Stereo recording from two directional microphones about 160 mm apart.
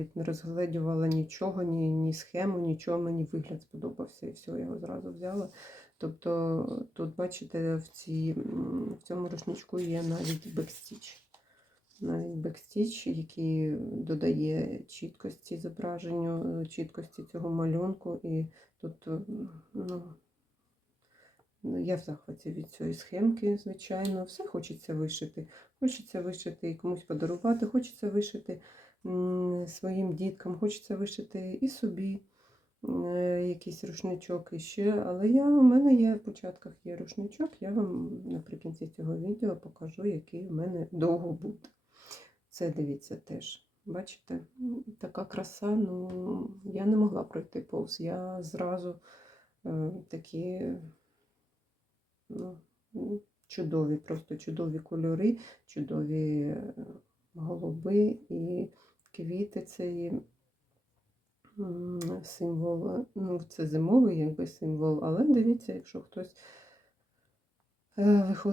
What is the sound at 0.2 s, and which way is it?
Speech, 20° right (ahead or behind).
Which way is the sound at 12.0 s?
25° right (ahead or behind).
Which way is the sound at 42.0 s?
20° right (ahead or behind).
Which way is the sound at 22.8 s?
20° right (ahead or behind).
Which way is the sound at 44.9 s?
15° right (ahead or behind).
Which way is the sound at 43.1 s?
25° right (ahead or behind).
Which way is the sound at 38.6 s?
20° right (ahead or behind).